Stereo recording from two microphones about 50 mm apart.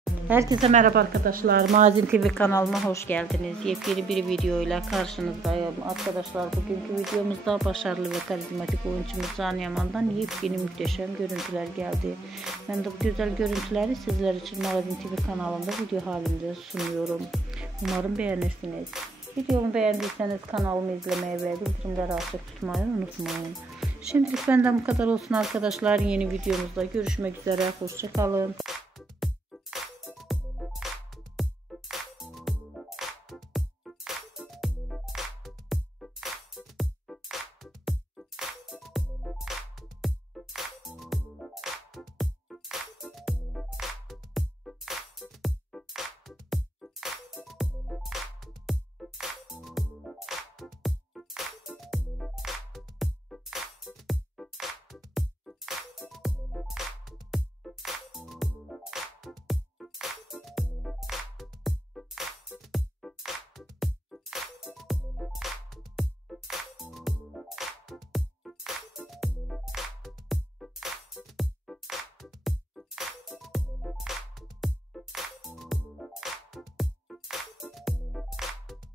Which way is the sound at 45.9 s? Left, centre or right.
Centre.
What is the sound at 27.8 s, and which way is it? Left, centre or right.
Speech, right.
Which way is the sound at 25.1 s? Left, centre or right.
Centre.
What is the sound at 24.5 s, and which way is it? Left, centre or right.
Speech, right.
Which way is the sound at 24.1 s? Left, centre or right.
Right.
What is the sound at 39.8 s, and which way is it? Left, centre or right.
Music, centre.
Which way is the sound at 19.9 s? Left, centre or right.
Centre.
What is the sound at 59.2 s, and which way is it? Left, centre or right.
Music, centre.